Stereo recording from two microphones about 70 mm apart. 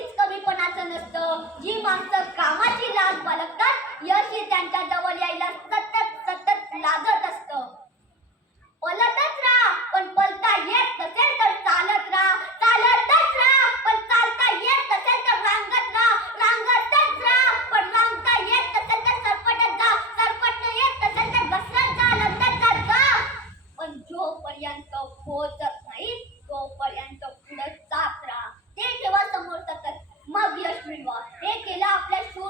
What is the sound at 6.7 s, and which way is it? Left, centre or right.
Music, left.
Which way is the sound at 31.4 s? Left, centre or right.
Left.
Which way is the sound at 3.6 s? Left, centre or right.
Left.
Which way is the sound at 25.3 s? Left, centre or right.
Left.